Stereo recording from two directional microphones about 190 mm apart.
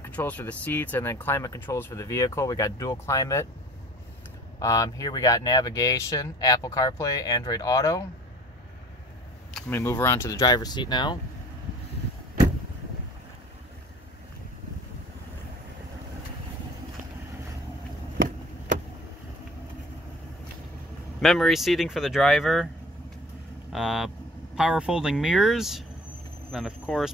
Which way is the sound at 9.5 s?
5° left (ahead or behind).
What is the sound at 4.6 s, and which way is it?
Speech, 15° left (ahead or behind).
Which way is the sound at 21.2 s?
Centre (ahead or behind).